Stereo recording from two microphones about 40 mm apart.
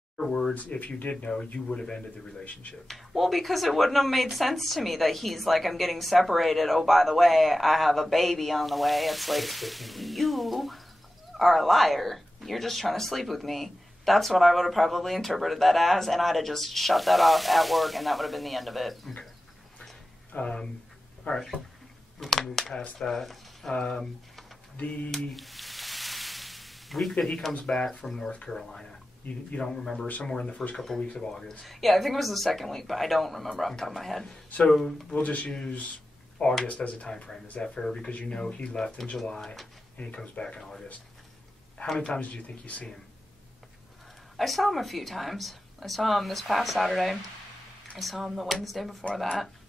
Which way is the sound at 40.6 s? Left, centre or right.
Centre.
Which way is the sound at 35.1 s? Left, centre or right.
Left.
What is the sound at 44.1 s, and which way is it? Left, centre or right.
Speech, centre.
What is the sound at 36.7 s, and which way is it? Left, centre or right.
Speech, left.